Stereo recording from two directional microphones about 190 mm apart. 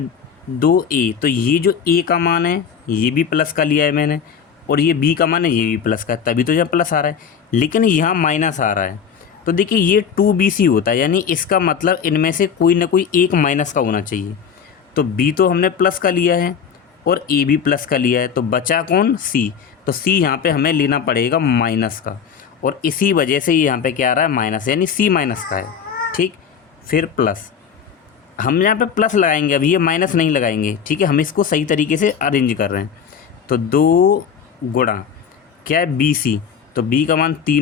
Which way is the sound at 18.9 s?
50° left (ahead or behind).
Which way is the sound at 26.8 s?
50° left (ahead or behind).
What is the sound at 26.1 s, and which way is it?
Cat, 50° left (ahead or behind).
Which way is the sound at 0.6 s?
50° left (ahead or behind).